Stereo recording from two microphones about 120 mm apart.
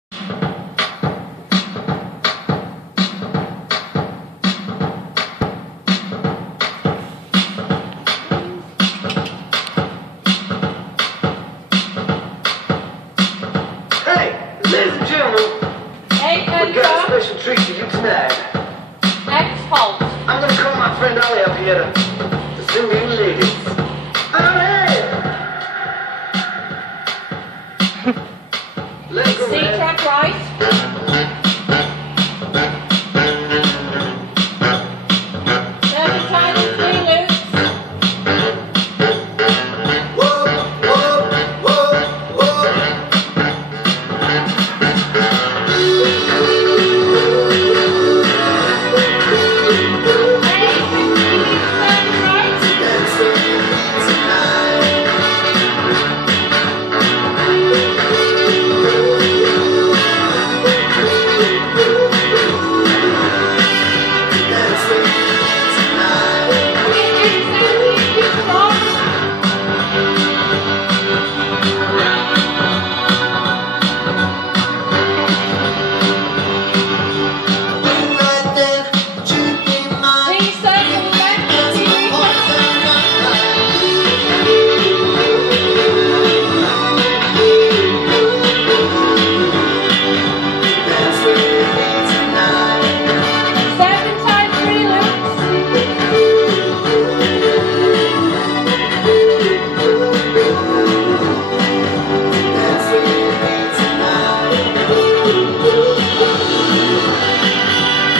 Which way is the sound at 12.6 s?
30° left (ahead or behind).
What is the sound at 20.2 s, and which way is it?
Music, 25° left (ahead or behind).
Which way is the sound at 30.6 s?
30° left (ahead or behind).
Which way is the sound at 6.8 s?
30° left (ahead or behind).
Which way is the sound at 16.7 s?
25° left (ahead or behind).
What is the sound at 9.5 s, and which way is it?
Music, 30° left (ahead or behind).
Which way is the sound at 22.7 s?
30° left (ahead or behind).